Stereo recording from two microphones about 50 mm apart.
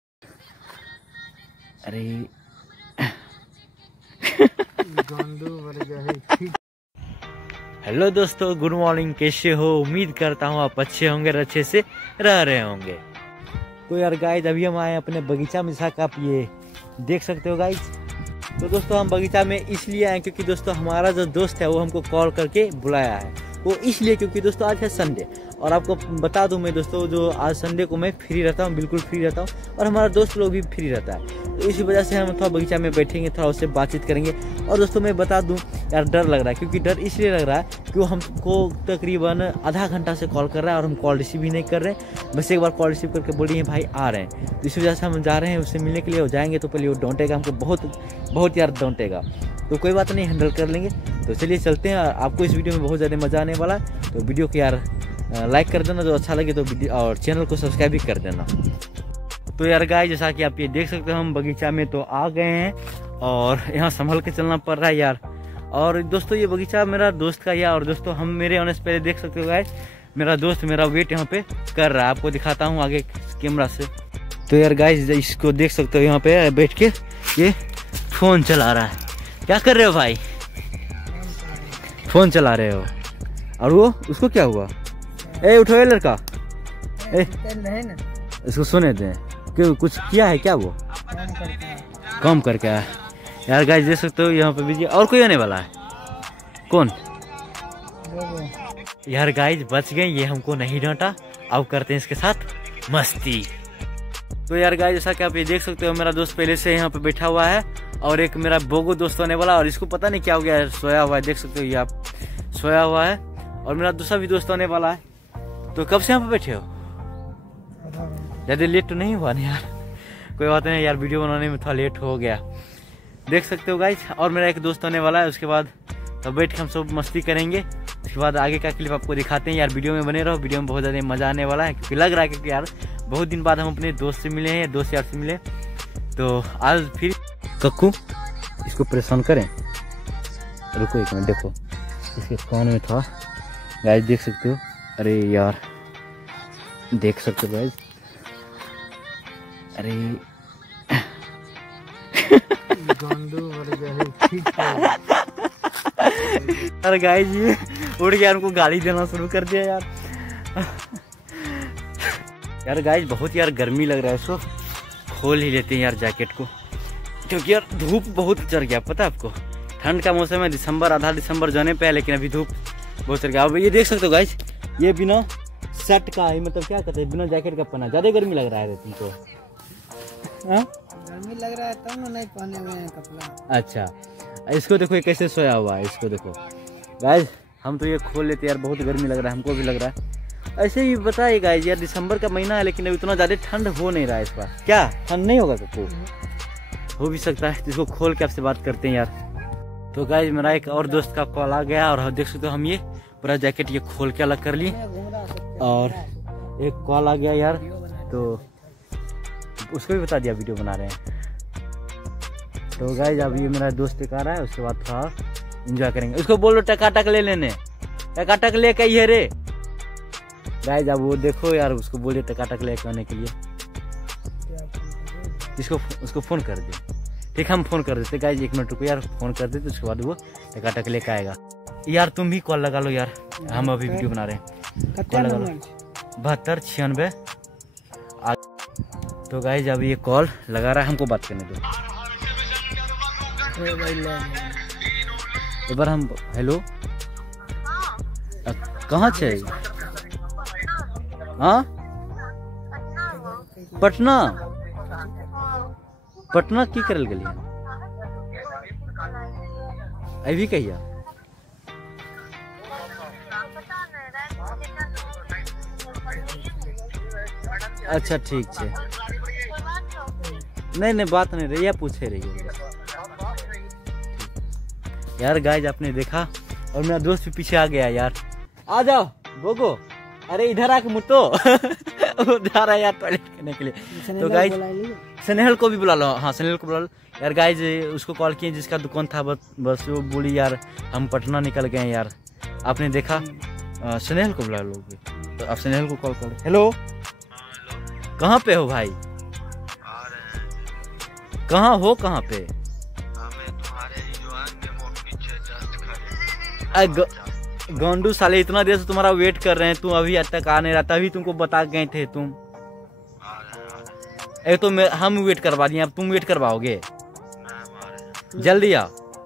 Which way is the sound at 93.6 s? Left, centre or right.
Right.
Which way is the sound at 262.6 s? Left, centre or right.
Centre.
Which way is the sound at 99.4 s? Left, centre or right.
Right.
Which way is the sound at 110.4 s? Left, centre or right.
Right.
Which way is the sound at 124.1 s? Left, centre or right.
Centre.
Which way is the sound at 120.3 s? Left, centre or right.
Centre.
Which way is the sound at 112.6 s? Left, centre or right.
Right.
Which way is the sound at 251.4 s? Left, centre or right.
Centre.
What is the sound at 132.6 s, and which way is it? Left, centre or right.
Speech, centre.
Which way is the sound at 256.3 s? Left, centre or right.
Left.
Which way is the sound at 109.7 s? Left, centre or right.
Right.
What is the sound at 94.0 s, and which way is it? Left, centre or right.
Speech, centre.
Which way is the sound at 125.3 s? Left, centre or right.
Right.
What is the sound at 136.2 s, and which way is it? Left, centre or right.
Speech, right.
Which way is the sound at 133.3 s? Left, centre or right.
Right.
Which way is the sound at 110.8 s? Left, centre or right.
Right.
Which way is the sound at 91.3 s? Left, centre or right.
Centre.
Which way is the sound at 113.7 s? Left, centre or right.
Centre.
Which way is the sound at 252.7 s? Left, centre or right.
Left.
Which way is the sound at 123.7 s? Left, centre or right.
Right.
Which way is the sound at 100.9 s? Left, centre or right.
Right.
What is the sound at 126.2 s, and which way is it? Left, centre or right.
Speech, centre.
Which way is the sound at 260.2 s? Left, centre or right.
Centre.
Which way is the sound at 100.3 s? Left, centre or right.
Centre.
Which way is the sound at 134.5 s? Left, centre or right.
Centre.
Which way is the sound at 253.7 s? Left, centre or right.
Centre.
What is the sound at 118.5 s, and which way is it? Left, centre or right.
Speech, centre.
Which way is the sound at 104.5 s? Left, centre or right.
Right.